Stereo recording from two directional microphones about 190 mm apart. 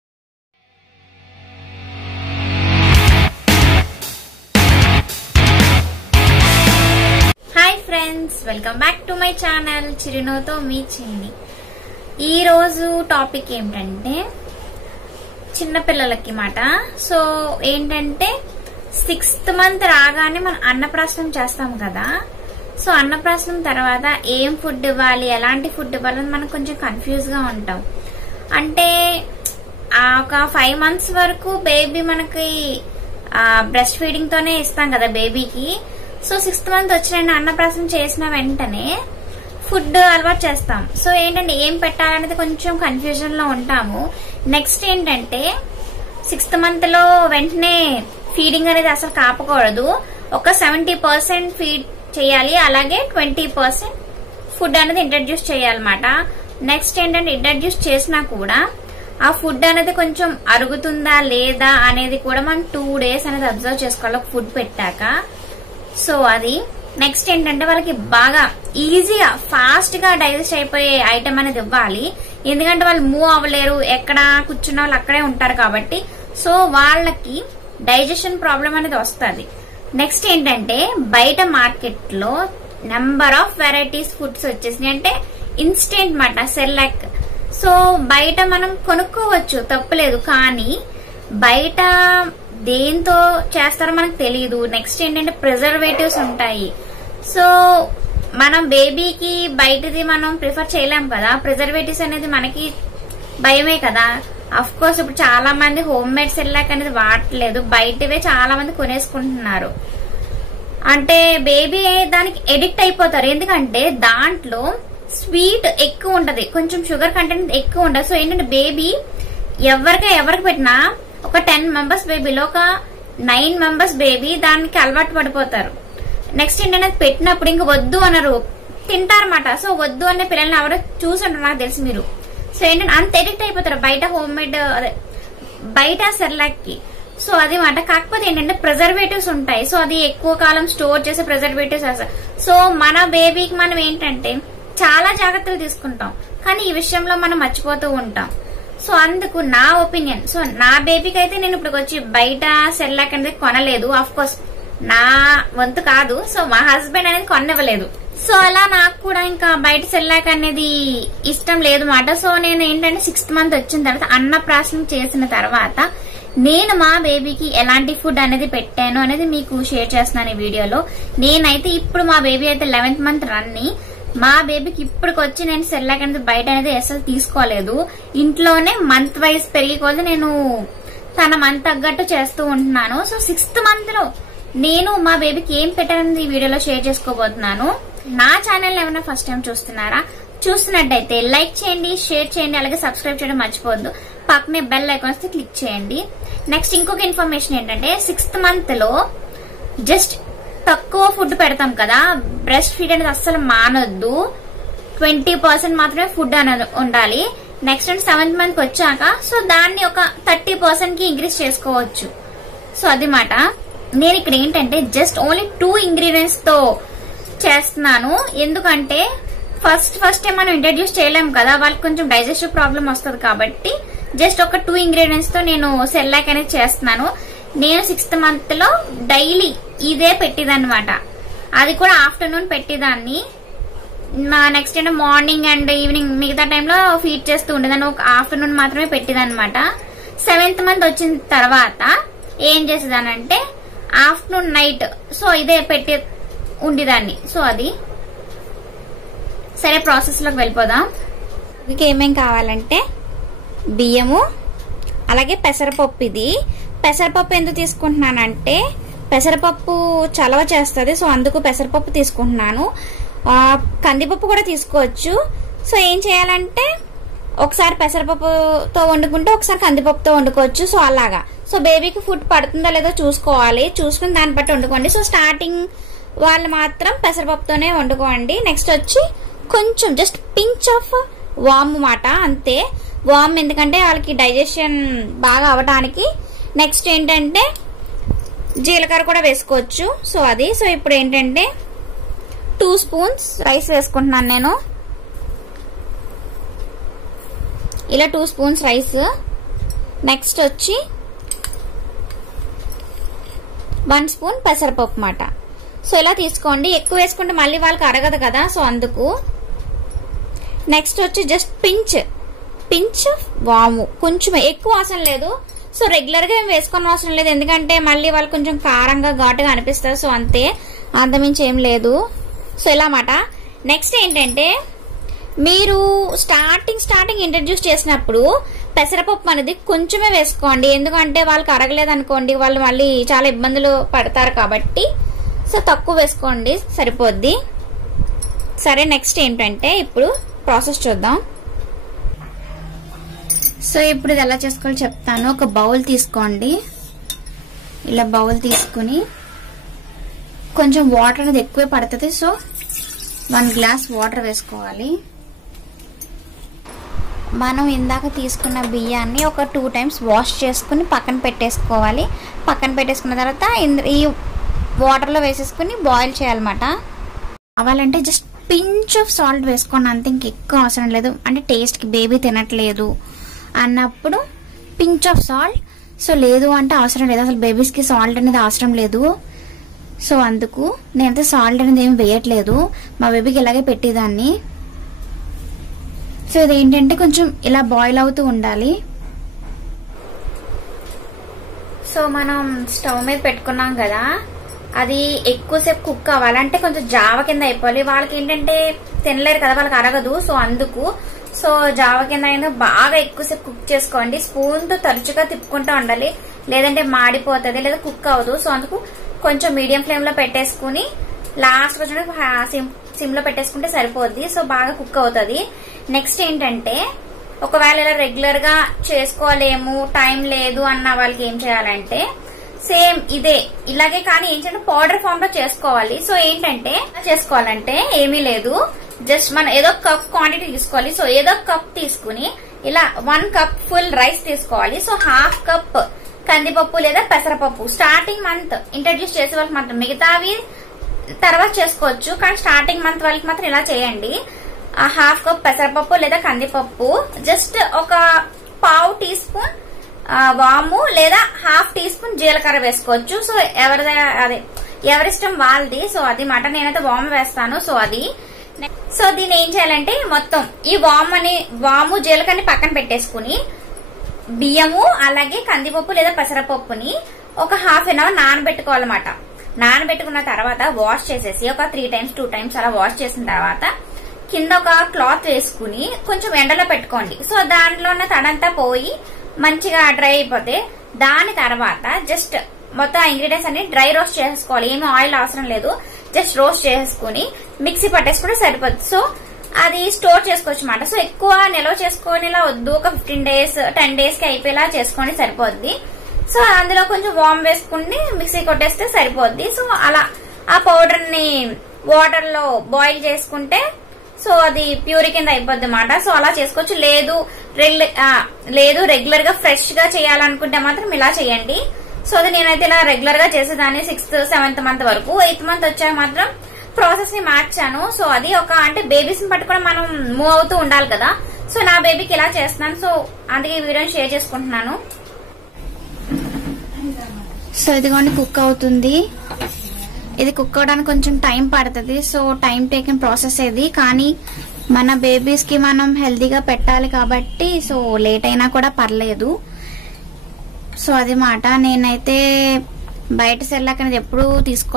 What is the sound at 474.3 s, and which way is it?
A woman's voice, 10° left (ahead or behind).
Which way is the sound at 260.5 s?
35° right (ahead or behind).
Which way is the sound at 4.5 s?
Centre (ahead or behind).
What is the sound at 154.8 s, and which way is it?
Speech, 5° left (ahead or behind).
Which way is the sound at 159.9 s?
10° left (ahead or behind).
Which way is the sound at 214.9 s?
10° left (ahead or behind).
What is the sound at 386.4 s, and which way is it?
A woman's voice, 55° right (ahead or behind).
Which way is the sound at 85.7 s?
10° left (ahead or behind).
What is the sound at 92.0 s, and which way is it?
A woman's voice, 10° left (ahead or behind).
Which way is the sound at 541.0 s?
55° right (ahead or behind).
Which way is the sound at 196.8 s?
5° left (ahead or behind).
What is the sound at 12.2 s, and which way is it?
A woman's voice, 5° left (ahead or behind).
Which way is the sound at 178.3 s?
10° left (ahead or behind).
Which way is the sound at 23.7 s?
5° left (ahead or behind).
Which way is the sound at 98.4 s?
10° left (ahead or behind).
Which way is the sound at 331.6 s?
25° right (ahead or behind).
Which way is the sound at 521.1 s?
10° left (ahead or behind).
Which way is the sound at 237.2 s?
10° left (ahead or behind).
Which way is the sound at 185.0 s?
10° left (ahead or behind).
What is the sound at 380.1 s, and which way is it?
A woman's voice, 50° right (ahead or behind).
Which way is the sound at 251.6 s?
30° right (ahead or behind).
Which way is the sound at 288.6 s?
40° right (ahead or behind).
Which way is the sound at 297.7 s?
25° right (ahead or behind).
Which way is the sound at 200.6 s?
10° left (ahead or behind).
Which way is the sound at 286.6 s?
25° right (ahead or behind).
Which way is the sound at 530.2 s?
55° right (ahead or behind).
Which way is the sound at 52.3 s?
10° left (ahead or behind).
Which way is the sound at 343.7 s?
55° right (ahead or behind).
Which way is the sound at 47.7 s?
10° left (ahead or behind).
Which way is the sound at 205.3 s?
10° left (ahead or behind).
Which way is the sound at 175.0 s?
5° left (ahead or behind).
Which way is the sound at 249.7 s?
10° left (ahead or behind).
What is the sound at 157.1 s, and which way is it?
A woman's voice, 10° left (ahead or behind).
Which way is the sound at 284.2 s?
30° right (ahead or behind).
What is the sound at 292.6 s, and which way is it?
A woman's voice, 30° right (ahead or behind).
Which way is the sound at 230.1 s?
10° left (ahead or behind).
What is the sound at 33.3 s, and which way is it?
A woman's voice, 5° left (ahead or behind).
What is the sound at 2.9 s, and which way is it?
Music, centre (ahead or behind).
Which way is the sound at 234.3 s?
5° left (ahead or behind).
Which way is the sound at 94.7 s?
10° left (ahead or behind).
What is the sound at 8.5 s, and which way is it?
A woman's voice, 10° left (ahead or behind).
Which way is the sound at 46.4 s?
10° left (ahead or behind).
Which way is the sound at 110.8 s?
10° left (ahead or behind).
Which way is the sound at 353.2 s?
55° right (ahead or behind).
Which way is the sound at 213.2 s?
10° left (ahead or behind).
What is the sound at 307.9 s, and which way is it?
Speech, 35° right (ahead or behind).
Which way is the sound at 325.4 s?
20° right (ahead or behind).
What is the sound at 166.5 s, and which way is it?
A woman's voice, 10° left (ahead or behind).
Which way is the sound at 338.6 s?
35° right (ahead or behind).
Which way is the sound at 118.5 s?
10° left (ahead or behind).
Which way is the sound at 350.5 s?
50° right (ahead or behind).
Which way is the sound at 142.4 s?
10° left (ahead or behind).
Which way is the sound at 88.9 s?
10° left (ahead or behind).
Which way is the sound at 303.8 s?
25° right (ahead or behind).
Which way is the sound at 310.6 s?
30° right (ahead or behind).